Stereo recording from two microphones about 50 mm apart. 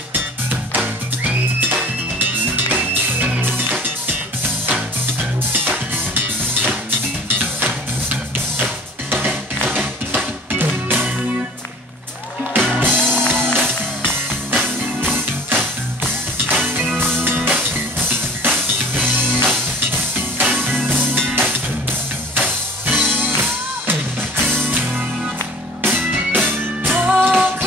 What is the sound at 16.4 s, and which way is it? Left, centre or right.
Music, right.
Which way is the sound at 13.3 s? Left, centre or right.
Right.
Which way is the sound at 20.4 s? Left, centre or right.
Right.